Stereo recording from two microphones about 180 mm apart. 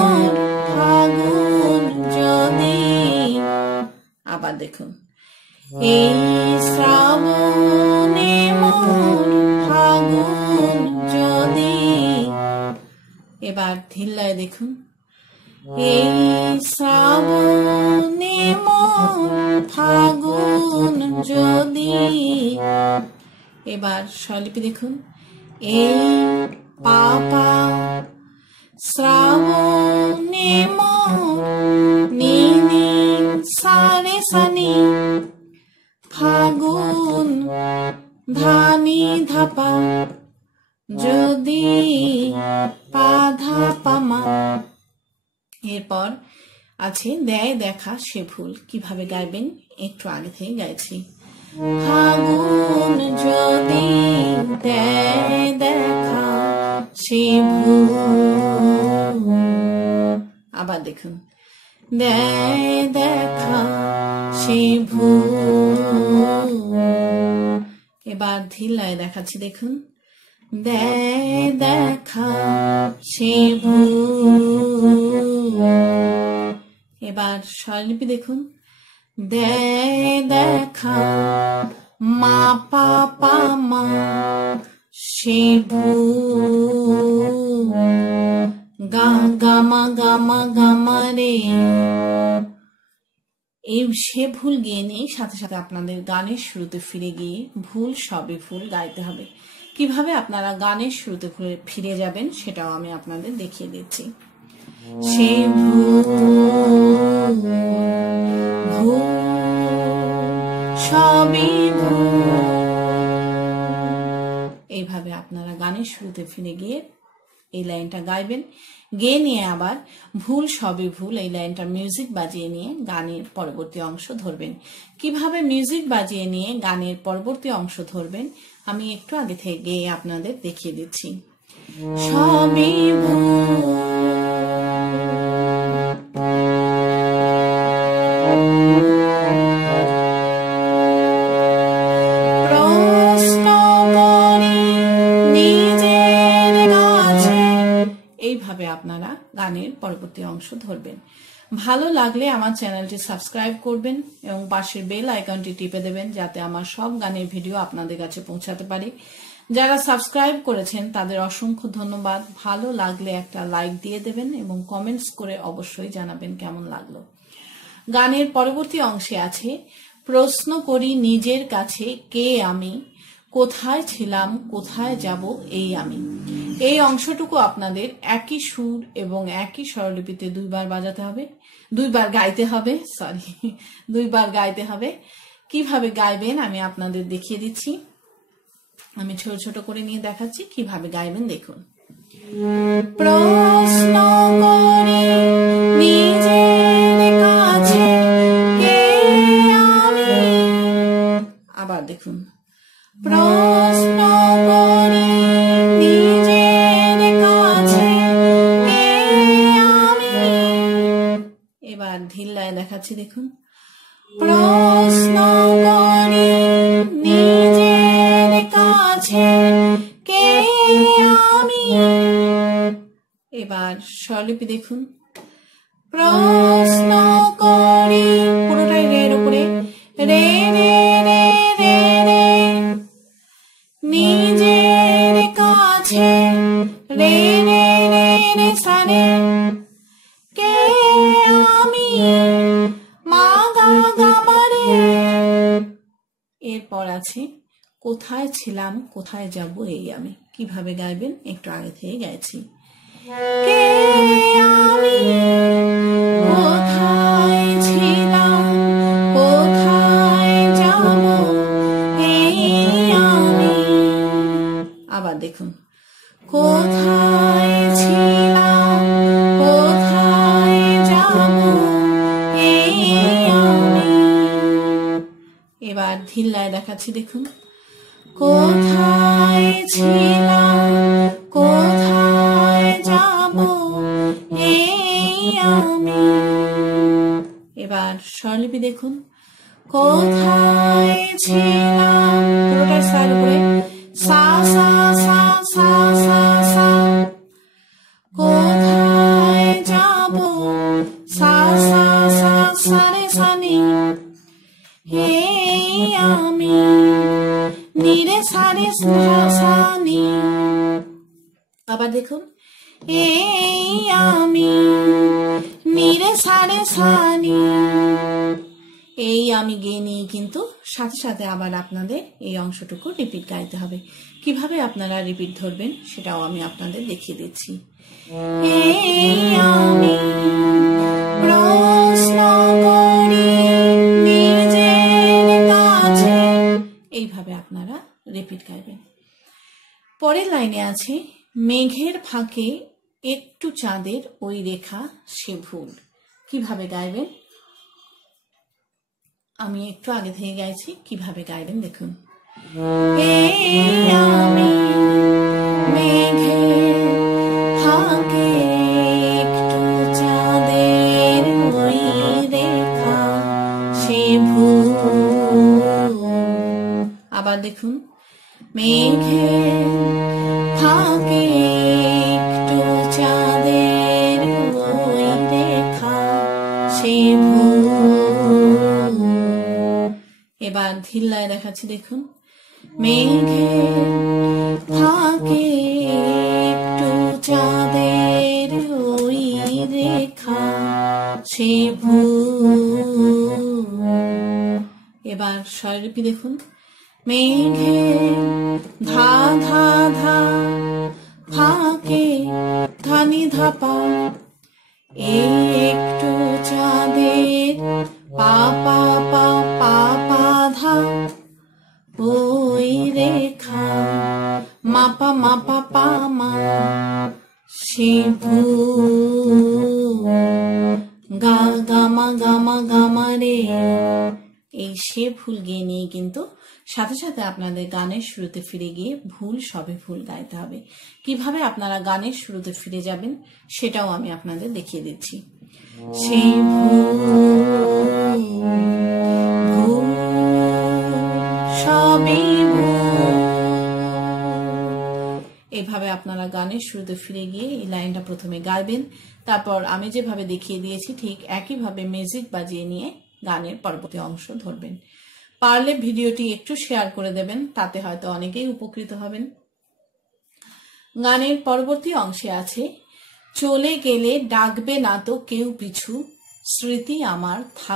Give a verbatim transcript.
ফাগুন যদি, আবার দেখুন এই শ্রাবণে মোর ফাগুন যদি, এবার ধিল্লায় দেখুন এই শ্রাবণে মোর ফাগুন যদি, এবার স্বরলিপি দেখুন এই পাপা শ্রাবণে মোর নি সারে সানি ফাগুন ধানি ধাপা যদি পাধা পামা। এরপর আছে দেয় দেখা সে ফুল, কিভাবে গাইবেন একটু আগে থেকে গাইছি। ফাগুন যদি দেয় দেখা সে ফুল, আবার দেখুন দেয় দেখা সে ফুল। এবার ধিল্লায় দেখাচ্ছি দেখুন দেয় দেখা সে ফুল। এবার স্বরলিপি দেখুন দেয় দেখা মা পা পা মা সে ফুল, গা গামা গামা গামা রে। এই সে ভুল গিয়ে নিয়ে সাথে সাথে আপনাদের গানের শুরুতে ফিরে গিয়ে ভুল সবে ফুল গাইতে হবে। কিভাবে আপনারা গানের শুরুতে ফিরে যাবেন সেটাও আমি আপনাদের দেখিয়ে দিচ্ছি। সে ভুল ভুল সবই ভুল, এইভাবে আপনারা গানের শুরুতে ফিরে গিয়ে এই লাইনটা গাইবেন। গেয়ে নিয়ে আবার ভুল সবই ভুল এই লাইনটা মিউজিক বাজিয়ে নিয়ে গানের পরবর্তী অংশ ধরবেন। কিভাবে মিউজিক বাজিয়ে নিয়ে গানের পরবর্তী অংশ ধরবেন আমি একটু আগে থেকে গেয়ে আপনাদের দেখিয়ে দিচ্ছি। সবই ভুল আপনারা গানের পরবর্তী অংশ ধরবেন। ভালো লাগলে আমার চ্যানেলটি সাবস্ক্রাইব করবেন এবং পাশের বেল আইকনটি টিপে দেবেন যাতে আমার সব গানের ভিডিও আপনাদের কাছে পৌঁছাতে পারে। যারা সাবস্ক্রাইব করেছেন তাদের অসংখ্য ধন্যবাদ। ভালো লাগলে একটা লাইক দিয়ে দেবেন এবং কমেন্টস করে অবশ্যই জানাবেন কেমন লাগলো। গানের পরবর্তী অংশে আছে প্রশ্ন করি নিজের কাছে কে আমি, কোথায় ছিলাম কোথায় যাব এই আমি। এই অংশটুকু আপনাদের একই সুর এবং একই স্বরলিপিতে দুইবার বাজাতে হবে, দুইবার গাইতে হবে, সরি দুইবার গাইতে হবে। কিভাবে গাইবেন আমি আপনাদের দেখিয়ে দিচ্ছি। আমি ছোট ছোট করে নিয়ে দেখাচ্ছি কিভাবে গাইবেন দেখুন। প্রশ্ন করি নিজের কাছে কে আমি, আবার দেখুন প্রশ্ন করি নিজের কাছে কে আমি। এবার ধিল্লায় দেখাচ্ছি দেখুন প্রশ্ন করি নিজের কাছে কে আমি। এবার স্বরলিপি দেখুন প্রশ্ন করি, পুরোটাই রে এর উপরে রে রে রে রে রে, নিজের কাছে রে রে রে রে সারে কে আমি, মা গা গা মারে এরপর আছে কোথায় ছিলাম কোথায় যাব এই আমি। কিভাবে গাইবেন? একটু আগে থেকে গাইছি। কে আমি কোথায় ছিলাম কোথায় যাব এই আমি। আবার দেখুন, কোথায় ছিলাম কোথায় যাব এই আমি। এবার ধিল্লায় দেখাচ্ছি, দেখুন। কোথায় ছিলাম কোথায় যাব এই আমি। এবার স্বরলিপি দেখুন, কোথায় ছিলাম পুরোটা সার উপরে সা সা সা সা সা সা। কোথায় যাব সা সা সা সা রে সা নি এই আমি। নি রে সা রে সা সা নি। আবার দেখুন, এই আমি নি রে সা রে সা নি। এই আমি গেয়ে নিয়ে কিন্তু সাথে সাথে আবার আপনাদের এই অংশটুকু রিপিট গাইতে হবে। কিভাবে আপনারা রিপিট ধরবেন সেটাও আমি আপনাদের দেখিয়ে দিচ্ছি। এই আমি প্রশ্ন করি নিজের কাছে, এইভাবে আপনারা রিপিট গাইবেন। পরের লাইনে আছে মেঘের ফাঁকে একটু চাঁদের ওই রেখা সে ভুল। কিভাবে গাইবেন? আমি একটু আগে থেকে গাইছি, কিভাবে গাইবেন দেখুন। এই আমি মেঘের ফাঁকে একটু চাঁদের ওই রেখা সে ভুল। আবার দেখুন, মেঘের ফাঁকে একটু চাঁদের ওই রেখা সে ভুল। এবার ধিল্লায় দেখাচ্ছি, দেখুন। মেঘের ফাঁকে একটু চাঁদের ওই রেখা সে ভুল। এবার স্বরলিপি দেখুন, মেঘের ধা ধা ধা ফাঁকে ধানি ধাপা একটু চাঁদের পা পা পা পা পা ধা ওই রেখা মাপা মাপা পা মা সে ভুল। গা গামা গামা গামা রে। এই সে ভুল গিয়ে নিয়ে কিন্তু সাথে সাথে আপনাদের গানের শুরুতে ফিরে গিয়ে ভুল সবে ভুল গাইতে হবে। কিভাবে আপনারা গানের শুরুতে ফিরে যাবেন সেটাও আমি আপনাদের দেখিয়ে দিচ্ছি। সে ভুল ভুল সবে ভুল। এইভাবে আপনারা গানের শুরুতে ফিরে গিয়ে এই লাইনটা প্রথমে গাইবেন, তারপর আমি যেভাবে দেখিয়ে দিয়েছি ঠিক একইভাবে মিউজিক বাজিয়ে নিয়ে গানের পরবর্তী অংশ ধরবেন। পারলে ভিডিওটি একটু শেয়ার করে দেবেন, তাতে হয়তো অনেকেই উপকৃত হবেন। গানের পরবর্তী অংশে আছে চলে গেলে ডাকবে না তো কেউ পিছু, স্মৃতি আমার থাক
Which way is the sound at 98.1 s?
40° right (ahead or behind).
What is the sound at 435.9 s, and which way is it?
Mantra, 40° right (ahead or behind).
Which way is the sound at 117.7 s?
35° right (ahead or behind).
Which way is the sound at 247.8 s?
35° right (ahead or behind).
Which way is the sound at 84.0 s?
15° right (ahead or behind).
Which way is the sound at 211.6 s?
35° right (ahead or behind).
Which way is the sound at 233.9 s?
35° right (ahead or behind).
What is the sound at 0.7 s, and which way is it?
Music, 30° right (ahead or behind).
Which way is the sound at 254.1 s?
40° right (ahead or behind).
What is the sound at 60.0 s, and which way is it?
Guitar, 30° right (ahead or behind).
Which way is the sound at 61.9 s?
35° right (ahead or behind).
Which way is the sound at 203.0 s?
40° right (ahead or behind).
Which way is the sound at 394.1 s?
45° right (ahead or behind).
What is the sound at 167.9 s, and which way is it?
Speech, 35° right (ahead or behind).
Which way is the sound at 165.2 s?
40° right (ahead or behind).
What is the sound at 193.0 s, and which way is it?
Music, 45° right (ahead or behind).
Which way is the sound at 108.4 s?
40° right (ahead or behind).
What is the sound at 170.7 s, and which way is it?
Speech, 40° right (ahead or behind).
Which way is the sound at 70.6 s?
35° right (ahead or behind).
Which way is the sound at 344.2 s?
30° right (ahead or behind).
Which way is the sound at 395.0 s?
35° right (ahead or behind).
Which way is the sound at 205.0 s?
10° right (ahead or behind).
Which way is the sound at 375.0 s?
40° right (ahead or behind).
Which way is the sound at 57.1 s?
35° right (ahead or behind).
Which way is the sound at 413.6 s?
15° right (ahead or behind).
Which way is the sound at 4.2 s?
35° right (ahead or behind).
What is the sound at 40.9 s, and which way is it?
Music, 35° right (ahead or behind).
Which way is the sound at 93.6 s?
35° right (ahead or behind).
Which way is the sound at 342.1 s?
40° right (ahead or behind).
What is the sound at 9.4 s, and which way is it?
Music, 30° right (ahead or behind).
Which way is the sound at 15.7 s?
35° right (ahead or behind).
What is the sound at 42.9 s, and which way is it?
Mantra, 35° right (ahead or behind).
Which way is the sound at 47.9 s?
35° right (ahead or behind).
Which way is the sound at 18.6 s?
30° right (ahead or behind).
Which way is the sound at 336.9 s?
35° right (ahead or behind).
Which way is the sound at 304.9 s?
35° right (ahead or behind).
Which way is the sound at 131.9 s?
35° right (ahead or behind).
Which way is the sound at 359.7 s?
35° right (ahead or behind).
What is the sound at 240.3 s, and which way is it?
Child singing, 30° right (ahead or behind).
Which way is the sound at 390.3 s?
35° right (ahead or behind).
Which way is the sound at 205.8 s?
35° right (ahead or behind).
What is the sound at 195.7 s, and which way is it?
Music, 35° right (ahead or behind).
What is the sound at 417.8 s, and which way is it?
Music, 35° right (ahead or behind).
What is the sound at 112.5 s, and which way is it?
Music, 25° right (ahead or behind).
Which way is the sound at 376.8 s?
40° right (ahead or behind).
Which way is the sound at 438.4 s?
15° right (ahead or behind).